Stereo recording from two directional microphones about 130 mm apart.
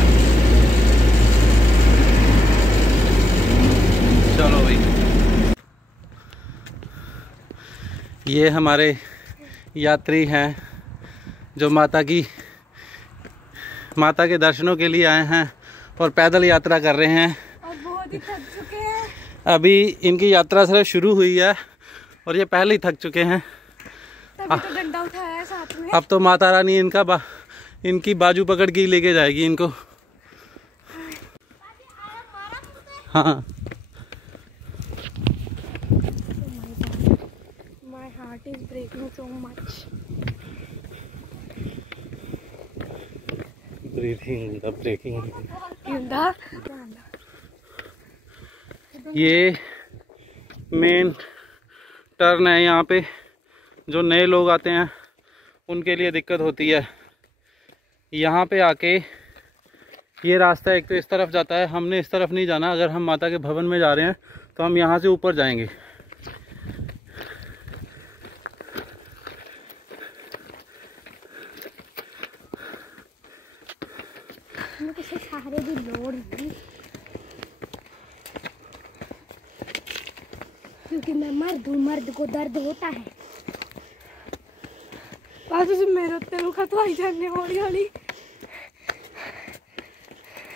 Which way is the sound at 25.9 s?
20° right (ahead or behind).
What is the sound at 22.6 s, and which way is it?
Speech, centre (ahead or behind).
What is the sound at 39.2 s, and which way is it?
Speech, 5° right (ahead or behind).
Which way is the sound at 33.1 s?
35° right (ahead or behind).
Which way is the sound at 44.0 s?
90° right.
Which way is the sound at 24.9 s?
5° left (ahead or behind).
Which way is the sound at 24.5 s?
10° right (ahead or behind).